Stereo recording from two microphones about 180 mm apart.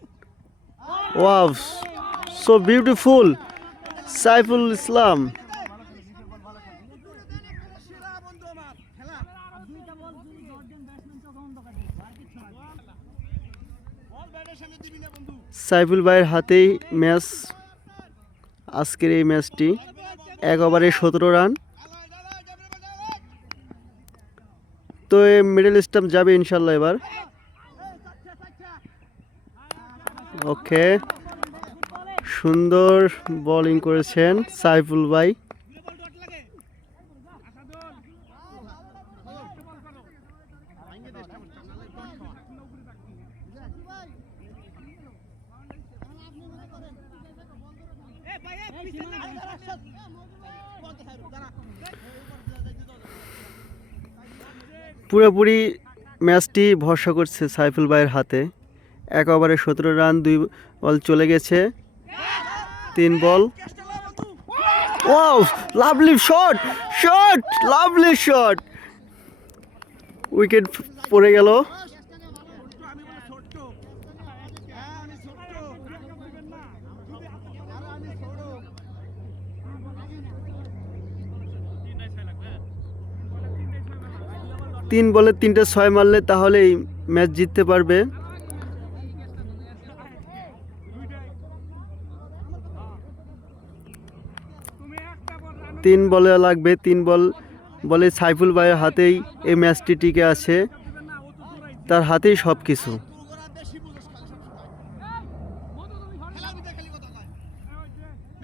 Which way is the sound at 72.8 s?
20° right (ahead or behind).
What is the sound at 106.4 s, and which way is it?
Vehicle, 45° right (ahead or behind).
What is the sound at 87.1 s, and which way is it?
Speech, 5° left (ahead or behind).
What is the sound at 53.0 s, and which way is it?
Snort, centre (ahead or behind).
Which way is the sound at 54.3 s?
5° left (ahead or behind).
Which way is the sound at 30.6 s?
Centre (ahead or behind).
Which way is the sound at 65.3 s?
20° left (ahead or behind).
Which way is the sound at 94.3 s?
45° left (ahead or behind).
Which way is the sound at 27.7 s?
20° right (ahead or behind).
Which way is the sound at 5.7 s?
15° left (ahead or behind).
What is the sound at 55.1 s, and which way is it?
A man's voice, 5° left (ahead or behind).